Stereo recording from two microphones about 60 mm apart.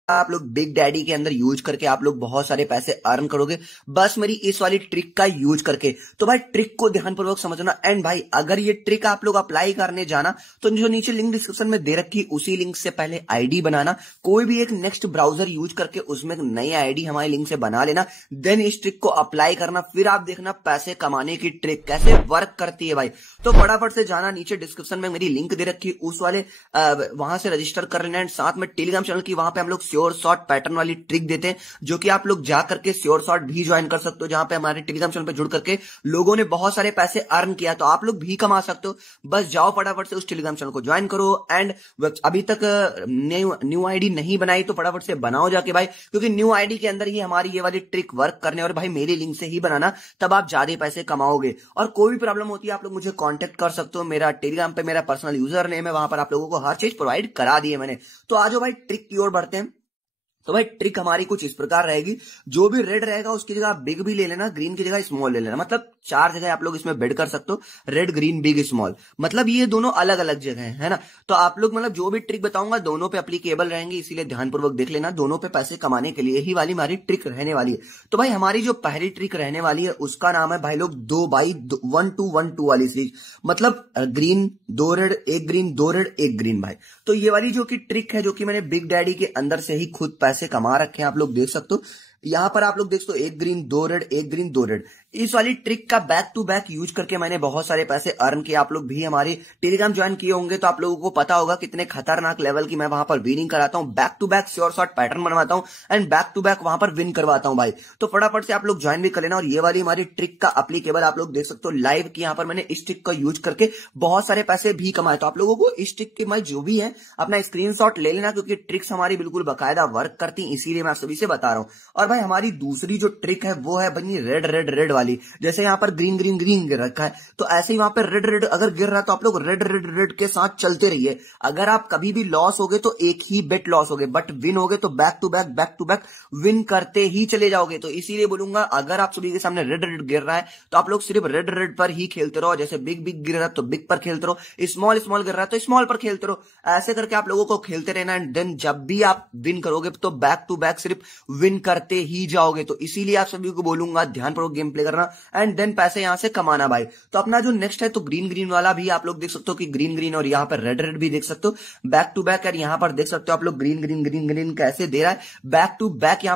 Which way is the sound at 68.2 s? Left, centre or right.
Right.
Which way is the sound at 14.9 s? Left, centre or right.
Right.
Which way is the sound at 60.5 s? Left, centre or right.
Right.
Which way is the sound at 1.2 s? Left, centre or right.
Centre.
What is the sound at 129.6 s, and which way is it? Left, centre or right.
Speech, right.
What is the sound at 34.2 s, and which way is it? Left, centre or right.
Speech, centre.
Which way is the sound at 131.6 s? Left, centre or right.
Right.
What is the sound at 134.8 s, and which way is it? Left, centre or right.
Speech, right.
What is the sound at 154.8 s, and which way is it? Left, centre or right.
Speech, right.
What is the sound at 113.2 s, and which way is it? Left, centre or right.
Speech, right.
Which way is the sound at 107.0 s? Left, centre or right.
Right.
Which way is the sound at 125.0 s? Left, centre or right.
Right.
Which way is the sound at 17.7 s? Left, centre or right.
Right.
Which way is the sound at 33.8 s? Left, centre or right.
Right.